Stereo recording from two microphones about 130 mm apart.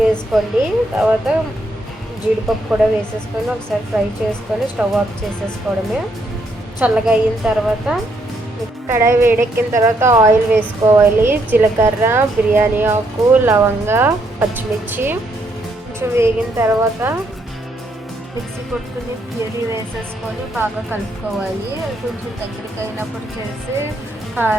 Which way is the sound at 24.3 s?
15° right (ahead or behind).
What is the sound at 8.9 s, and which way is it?
A woman's voice, 20° right (ahead or behind).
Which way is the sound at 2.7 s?
5° right (ahead or behind).